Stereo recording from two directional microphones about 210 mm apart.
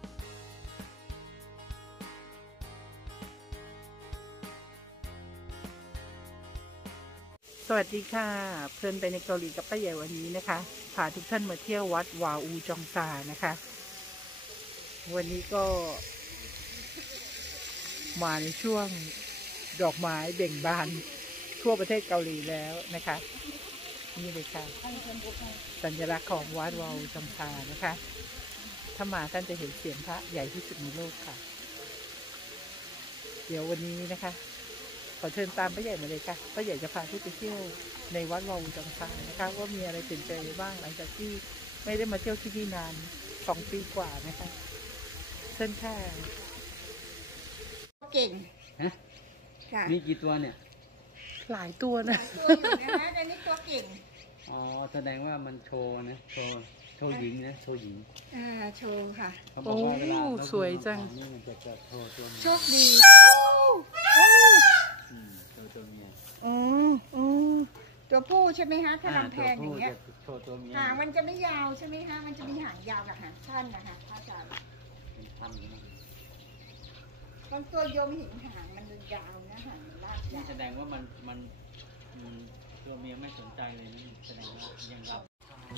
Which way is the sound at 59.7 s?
40° left (ahead or behind).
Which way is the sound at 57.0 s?
50° left (ahead or behind).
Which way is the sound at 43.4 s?
5° left (ahead or behind).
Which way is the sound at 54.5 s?
50° left (ahead or behind).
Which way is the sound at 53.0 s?
60° right (ahead or behind).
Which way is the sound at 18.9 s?
50° right (ahead or behind).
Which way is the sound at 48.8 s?
50° left (ahead or behind).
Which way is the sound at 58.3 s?
55° right (ahead or behind).